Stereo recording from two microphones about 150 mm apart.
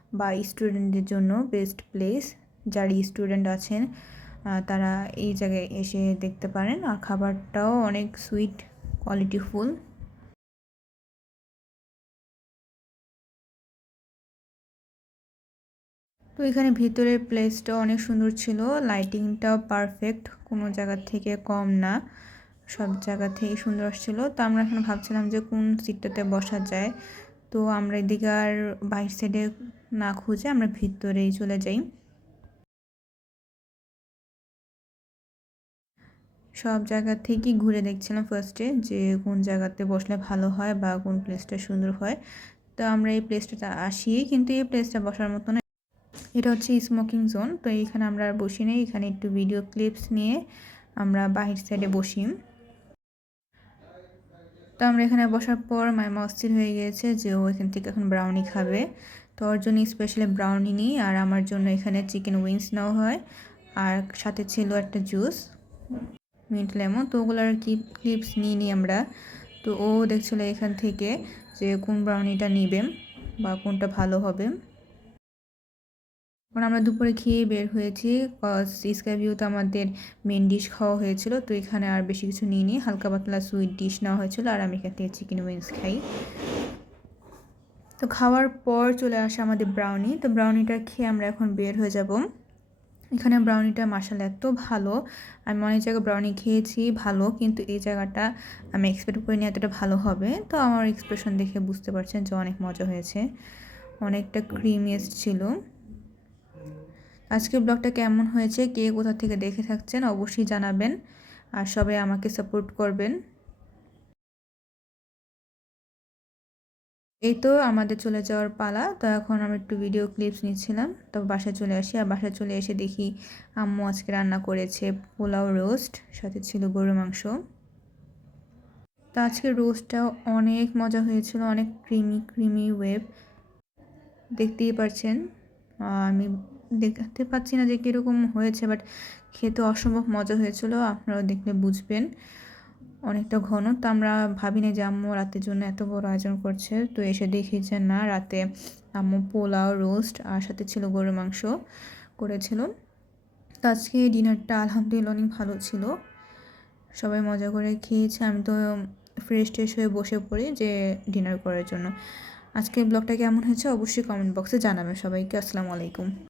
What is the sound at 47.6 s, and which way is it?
A woman's voice, 10° left (ahead or behind).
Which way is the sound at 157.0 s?
20° left (ahead or behind).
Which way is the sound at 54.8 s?
15° left (ahead or behind).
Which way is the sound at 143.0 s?
15° left (ahead or behind).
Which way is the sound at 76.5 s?
20° left (ahead or behind).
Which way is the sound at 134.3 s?
15° left (ahead or behind).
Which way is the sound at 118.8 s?
15° left (ahead or behind).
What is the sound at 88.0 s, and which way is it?
A woman's voice, 15° left (ahead or behind).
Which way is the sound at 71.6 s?
15° left (ahead or behind).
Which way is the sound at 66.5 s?
15° left (ahead or behind).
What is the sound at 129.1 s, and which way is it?
A woman's voice, 10° left (ahead or behind).